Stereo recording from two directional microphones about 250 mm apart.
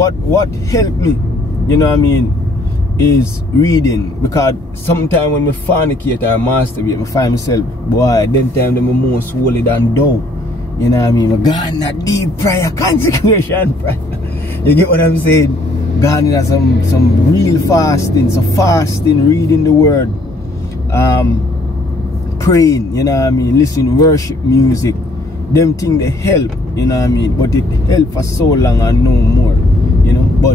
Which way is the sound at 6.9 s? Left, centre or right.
Centre.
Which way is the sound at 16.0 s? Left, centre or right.
Centre.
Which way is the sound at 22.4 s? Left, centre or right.
Centre.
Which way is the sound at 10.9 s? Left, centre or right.
Centre.